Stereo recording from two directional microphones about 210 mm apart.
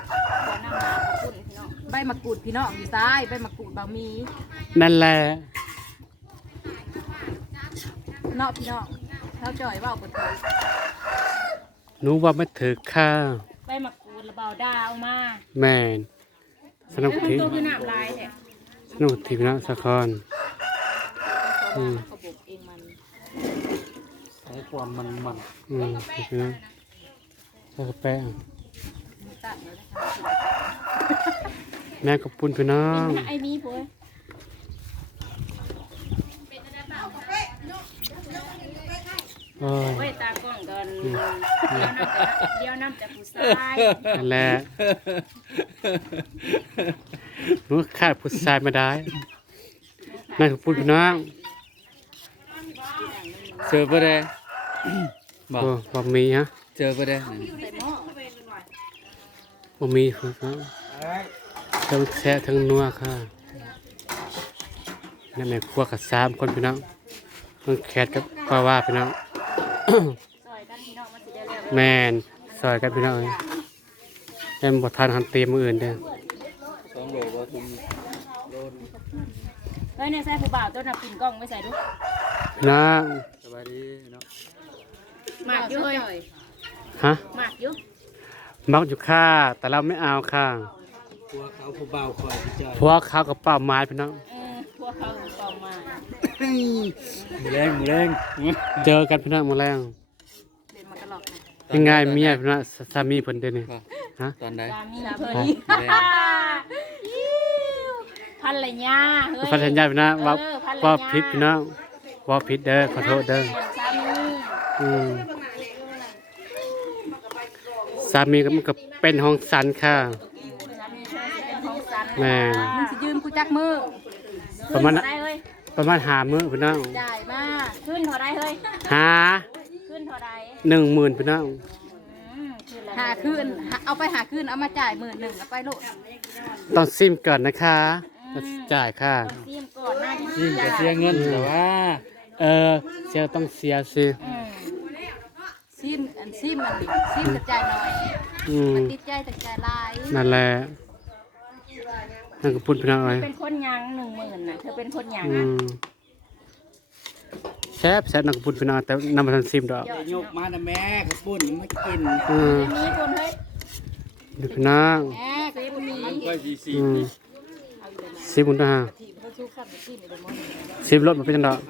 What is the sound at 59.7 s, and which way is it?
Speech, centre (ahead or behind).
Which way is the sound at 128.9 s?
10° left (ahead or behind).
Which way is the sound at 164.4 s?
15° left (ahead or behind).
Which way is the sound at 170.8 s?
10° left (ahead or behind).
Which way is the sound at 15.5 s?
15° left (ahead or behind).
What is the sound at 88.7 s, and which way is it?
Speech, 10° left (ahead or behind).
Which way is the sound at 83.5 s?
15° left (ahead or behind).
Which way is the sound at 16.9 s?
10° left (ahead or behind).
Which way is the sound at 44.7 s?
45° left (ahead or behind).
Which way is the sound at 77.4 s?
50° left (ahead or behind).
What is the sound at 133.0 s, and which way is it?
A woman's voice, 10° left (ahead or behind).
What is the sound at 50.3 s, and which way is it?
Speech, centre (ahead or behind).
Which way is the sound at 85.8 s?
45° right (ahead or behind).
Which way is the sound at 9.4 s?
15° left (ahead or behind).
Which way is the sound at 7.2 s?
50° left (ahead or behind).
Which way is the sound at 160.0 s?
25° left (ahead or behind).